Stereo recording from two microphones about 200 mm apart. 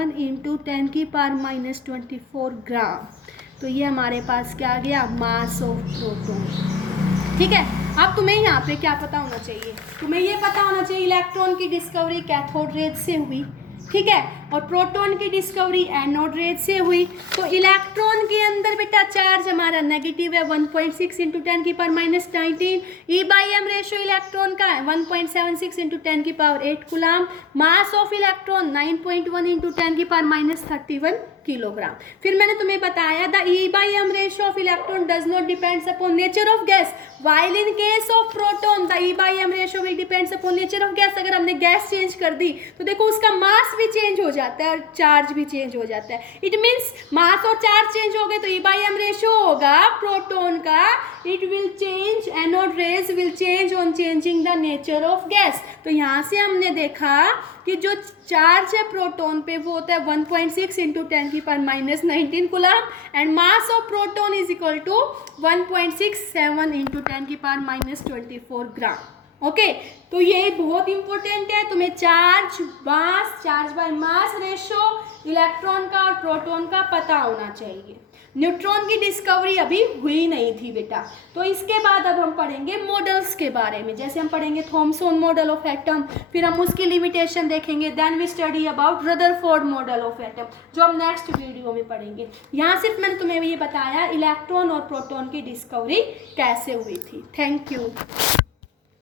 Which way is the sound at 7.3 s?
55° right (ahead or behind).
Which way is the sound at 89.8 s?
10° right (ahead or behind).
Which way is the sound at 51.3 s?
15° right (ahead or behind).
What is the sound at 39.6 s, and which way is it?
A woman's voice, 50° right (ahead or behind).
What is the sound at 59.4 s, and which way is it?
A woman's voice, 55° right (ahead or behind).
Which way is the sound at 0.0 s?
55° right (ahead or behind).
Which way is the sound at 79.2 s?
50° right (ahead or behind).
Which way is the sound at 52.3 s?
55° right (ahead or behind).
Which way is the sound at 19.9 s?
50° right (ahead or behind).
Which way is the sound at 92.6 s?
50° right (ahead or behind).